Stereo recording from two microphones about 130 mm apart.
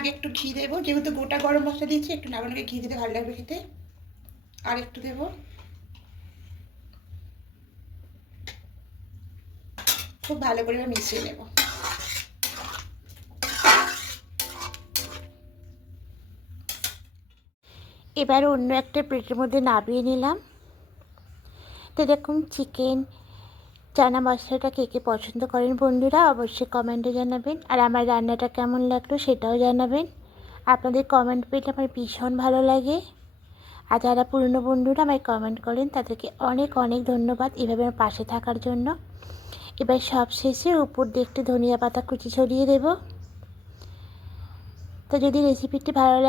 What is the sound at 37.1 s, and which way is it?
Speech, 30° right (ahead or behind).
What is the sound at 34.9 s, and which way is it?
A woman's voice, 15° right (ahead or behind).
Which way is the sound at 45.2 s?
10° right (ahead or behind).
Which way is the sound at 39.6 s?
10° right (ahead or behind).